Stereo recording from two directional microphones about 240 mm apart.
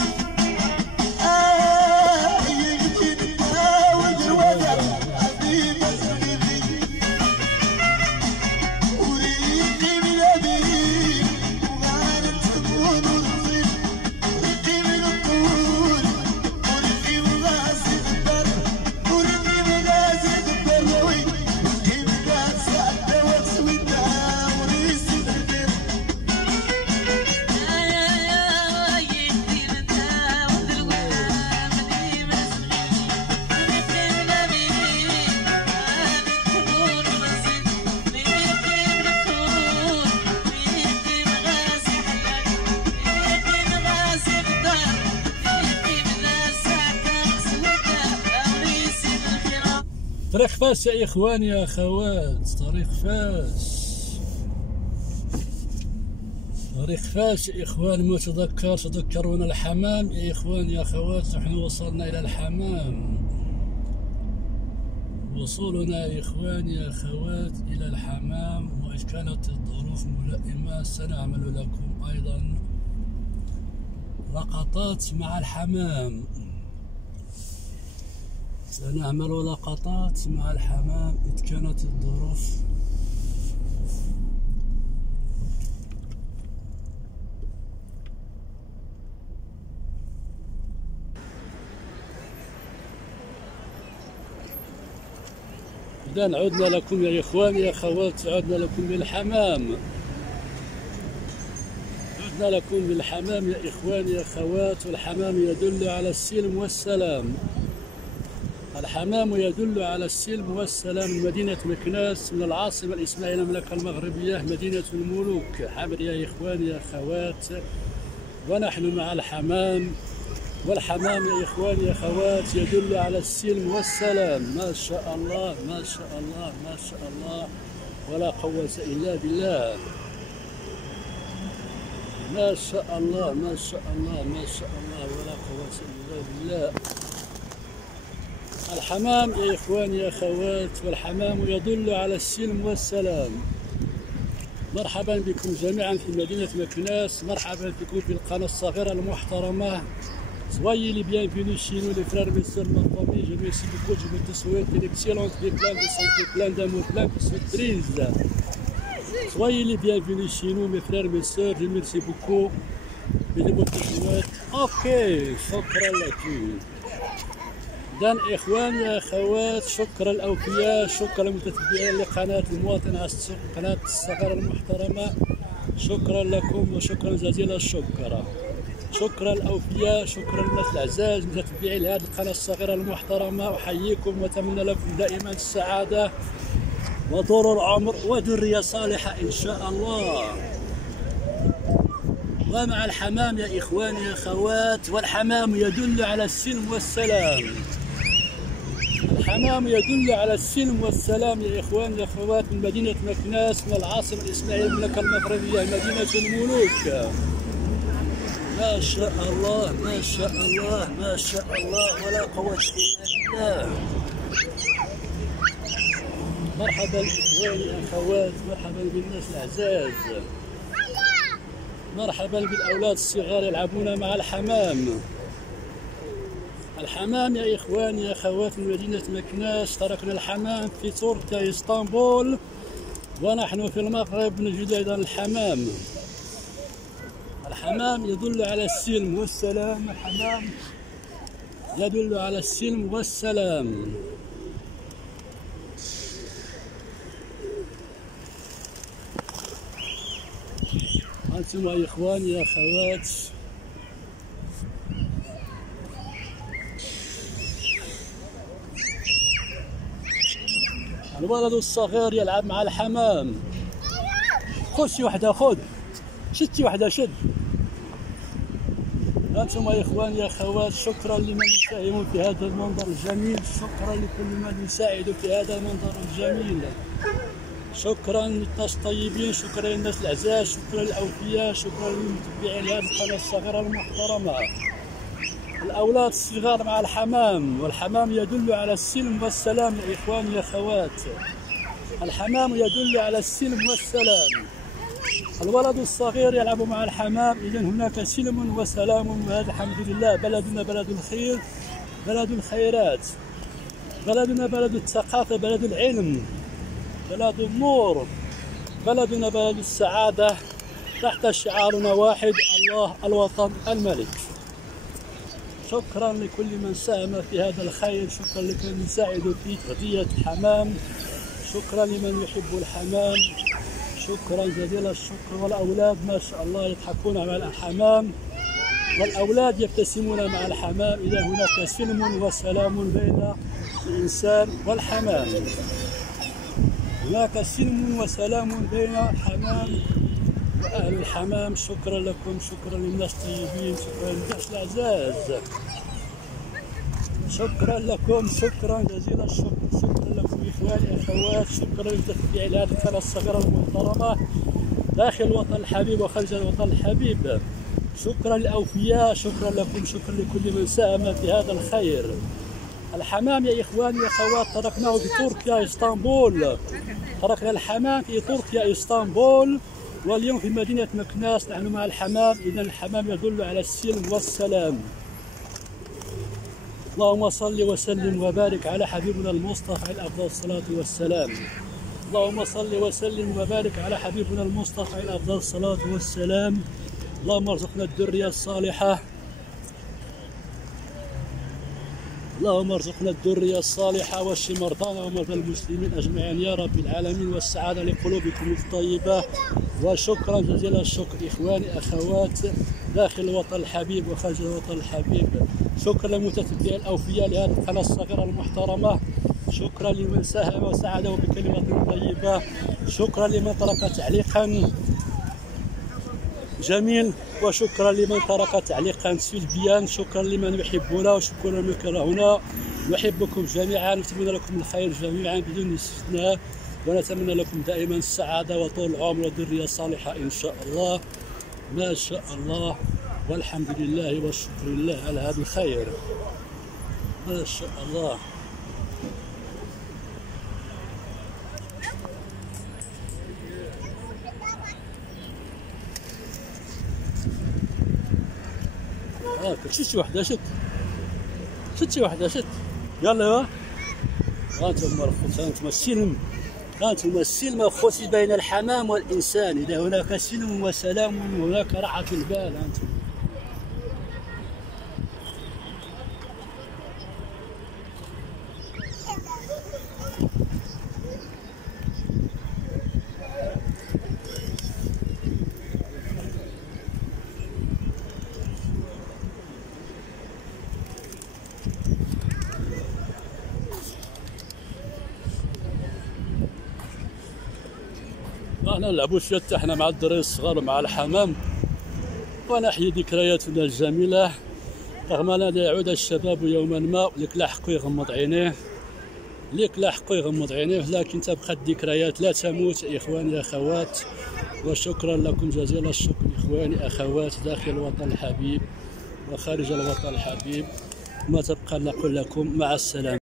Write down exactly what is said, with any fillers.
طريق فاس يا اخواني يا اخوات، طريق فاس طريق فاس يا اخوان. متذكر تذكرونا الحمام يا اخوان يا اخوات. نحن وصلنا الى الحمام، وصولنا يا اخوان يا اخوات الى الحمام. وإذ كانت الظروف ملائمة سنعمل لكم ايضا لقطات مع الحمام، سنعمل لقطات مع الحمام إذ كانت الظروف إذا عدنا لكم يا إخواني يا أخوات، عدنا لكم بالحمام، عدنا لكم بالحمام يا إخواني يا أخوات. والحمام يدل على السلم والسلام، الحمام يدل على السلم والسلام. مدينة مكناس من العاصمة الإسلامية المملكة المغربية، مدينة الملوك حمر يا إخواني يا أخوات. ونحن مع الحمام، والحمام يا إخواني يا أخوات يدل على السلم والسلام. ما شاء الله ما شاء الله ما شاء الله، ولا قوة إلا بالله. ما شاء الله ما شاء الله ما شاء الله، ولا قوة إلا بالله. الحمام يا إخواني يا أخوات، والحمام يدل على السلم والسلام. مرحبا بكم جميعا في مدينة مكناس، مرحبا بكم في القناة الصغيرة المحترمة. Soyez les bienvenus chez nous, les frères et sœurs, ma famille. Je merci beaucoup, je vous souhaite une excellente vie, plein de santé, plein d'amour, plein de surprises. Soyez les bienvenus chez nous, mes frères et mes sœurs. Je merci beaucoup. Et je vous souhaite. Ok, شكرا لكم. إذن إخواني يا أخوات، شكرا الأوفياء، شكرا المتتبعين لقناة المواطن على قناة الصغيرة المحترمة. شكرا لكم وشكرا جزيل الشكر. شكرا الأوفياء، شكرا الناس الأعزاز متتبعين لهذه القناة الصغيرة المحترمة. أحييكم وأتمنى لكم دائما السعادة وطول العمر وذرية صالحة إن شاء الله. ومع الحمام يا إخواني يا أخوات، والحمام يدل على السلم والسلام. الحمام يدل على السلم والسلام يا إخواني يا أخوات، من مدينة مكناس من العاصمة الإسلامية المملكة المغربية، مدينة الملوك. ما شاء الله ما شاء الله ما شاء الله، ولا قوة إلا بالله. مرحبا إخواني يا أخوات، مرحبا بالناس الأعزاز، مرحبا بالأولاد الصغار يلعبون مع الحمام. الحمام يا إخواني يا أخوات من مدينة مكناس. تركنا الحمام في تركيا اسطنبول، ونحن في المغرب نجد أيضا الحمام. الحمام يدل على السلم والسلام، الحمام يدل على السلم والسلام. أنتم يا إخواني يا أخوات، الولد الصغير يلعب مع الحمام. خذ شي وحده، خذ شد شي وحده، شد. هانتوما يا اخواني يا اخوات، شكرا لمن يساهمون في هذا المنظر الجميل، شكرا لكل من يساعد في هذا المنظر الجميل، شكرا للناس الطيبين، شكرا للناس العزاز، شكرا للاوفياء، شكرا للمتبعين لهذه القناه الصغيره المحترمه. الاولاد الصغار مع الحمام، والحمام يدل على السلم والسلام يا اخواني يا اخوات، الحمام يدل على السلم والسلام. الولد الصغير يلعب مع الحمام، إذن هناك سلم وسلام، وهذا الحمد لله. بلدنا بلد الخير، بلد الخيرات، بلدنا بلد الثقافة، بلد العلم، بلد النور، بلدنا بلد السعادة، تحت شعارنا واحد: الله الوطن الملك. شكرا لكل من ساهم في هذا الخير، شكرا لكل من يساعد في تغذية الحمام، شكرا لمن يحب الحمام، شكرا جزيل الشكر. والأولاد ما شاء الله يضحكون مع الحمام، والأولاد يبتسمون مع الحمام، إذا هناك سلم وسلام بين الإنسان والحمام، هناك سلم وسلام بين الحمام وأهل الحمام. شكرا لكم، شكرا للناس الطيبين، شكرا للناس الأعزاز، شكرا لكم، شكرا جزيل الشكر. شكرا لكم إخواني أخوات، شكرا للتتبيع لهذه القناة الصغيرة المحترمة داخل الوطن الحبيب وخارج الوطن الحبيب. شكرا للأوفياء، شكرا لكم، شكرا لكل من ساهم في هذا الخير. الحمام يا إخواني يا أخوات تركناه في تركيا اسطنبول، تركنا الحمام في تركيا اسطنبول، واليوم في مدينة مكناس نحن مع الحمام. إذا الحمام يدل على السلم والسلام. اللهم صل وسلم وبارك على حبيبنا المصطفى الأفضل الصلاة والسلام. اللهم صل وسلم وبارك على حبيبنا المصطفى الأفضل الصلاة والسلام. اللهم ارزقنا الذرية الصالحة، اللهم ارزقنا الذرية الصالحة، واشف مرضانا ومرضى المسلمين أجمعين يا رب العالمين، والسعادة لقلوبكم الطيبة. وشكرا جزيل الشكر إخواني أخوات داخل الوطن الحبيب وخارج الوطن الحبيب. شكرا للمتتبعين الأوفياء لهذه القناة الصغيرة المحترمة، شكرا لمن ساهم وساعده بكلمة طيبة، شكرا لمن ترك تعليقا جميل، وشكرا لمن ترك تعليقا سلبيا، شكرا لمن يحبنا وشكرا لمن يكرهنا. نحبكم جميعا، نتمنى لكم الخير جميعا بدون استثناء، ونتمنى لكم دائما السعادة وطول العمر والذرية الصالحة إن شاء الله. ما شاء الله، والحمد لله والشكر لله على هذا الخير. ما شاء الله. هاك شد شي وحده، شد شد شي وحده، شد يلا. هانتوما الخوت، هانتوما السلم، هانتوما السلم اخوتي بين الحمام والإنسان. إذا هناك سلم وسلام وهناك راحة البال. هانتوما احنا نلعبوا شويه حتى حنا مع الدراري الصغار مع الحمام، ونحيي ذكرياتنا الجميله رغم ان لا يعود الشباب يوما ما. اللي كلا حقو يغمض عينيه، اللي كلا حقو يغمض عينيه، لكن تبقى الذكريات لا تموت اخواني يا اخوات. وشكرا لكم جزيل الشكر اخواني اخوات داخل الوطن الحبيب وخارج الوطن الحبيب. ما تبقى نقول لكم مع السلامه.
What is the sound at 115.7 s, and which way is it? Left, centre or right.
Speech, centre.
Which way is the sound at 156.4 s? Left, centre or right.
Centre.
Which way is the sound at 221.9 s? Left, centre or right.
Centre.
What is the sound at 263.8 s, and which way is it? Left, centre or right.
Children playing, right.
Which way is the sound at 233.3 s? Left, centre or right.
Centre.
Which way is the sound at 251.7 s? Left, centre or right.
Centre.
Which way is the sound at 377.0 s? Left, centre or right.
Centre.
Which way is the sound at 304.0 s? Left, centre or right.
Centre.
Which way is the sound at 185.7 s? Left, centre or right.
Centre.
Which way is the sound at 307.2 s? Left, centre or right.
Centre.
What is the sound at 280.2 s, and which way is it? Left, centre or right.
Speech, centre.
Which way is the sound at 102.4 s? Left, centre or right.
Centre.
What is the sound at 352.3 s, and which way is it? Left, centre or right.
Speech, centre.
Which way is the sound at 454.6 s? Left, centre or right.
Centre.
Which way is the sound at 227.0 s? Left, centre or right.
Centre.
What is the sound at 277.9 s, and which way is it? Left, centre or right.
Speech, centre.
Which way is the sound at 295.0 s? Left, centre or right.
Right.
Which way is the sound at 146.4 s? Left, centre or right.
Centre.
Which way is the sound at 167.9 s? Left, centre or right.
Centre.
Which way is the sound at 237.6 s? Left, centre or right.
Centre.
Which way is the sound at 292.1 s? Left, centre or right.
Centre.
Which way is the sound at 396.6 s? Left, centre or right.
Centre.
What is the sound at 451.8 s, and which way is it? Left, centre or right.
Speech, centre.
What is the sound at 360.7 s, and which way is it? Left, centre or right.
Speech, centre.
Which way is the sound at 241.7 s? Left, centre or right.
Centre.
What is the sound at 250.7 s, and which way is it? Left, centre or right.
Bird, left.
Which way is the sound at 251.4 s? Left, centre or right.
Left.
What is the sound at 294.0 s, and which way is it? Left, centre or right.
Speech, right.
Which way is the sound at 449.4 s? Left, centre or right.
Centre.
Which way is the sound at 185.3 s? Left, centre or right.
Left.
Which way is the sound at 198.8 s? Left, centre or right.
Centre.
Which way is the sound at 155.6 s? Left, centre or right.
Left.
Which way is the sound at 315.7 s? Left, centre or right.
Centre.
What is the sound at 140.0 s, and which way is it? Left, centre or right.
Speech, centre.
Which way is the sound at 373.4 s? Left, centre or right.
Centre.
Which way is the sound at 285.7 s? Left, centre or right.
Centre.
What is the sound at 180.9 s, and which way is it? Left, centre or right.
Speech, centre.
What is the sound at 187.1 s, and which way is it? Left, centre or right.
A man's voice, centre.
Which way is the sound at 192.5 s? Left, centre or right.
Centre.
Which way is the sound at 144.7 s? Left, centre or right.
Centre.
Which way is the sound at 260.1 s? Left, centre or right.
Right.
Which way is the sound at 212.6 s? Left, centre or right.
Right.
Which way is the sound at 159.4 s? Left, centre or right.
Centre.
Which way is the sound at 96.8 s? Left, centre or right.
Centre.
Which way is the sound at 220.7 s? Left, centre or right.
Right.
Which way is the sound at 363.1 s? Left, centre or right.
Centre.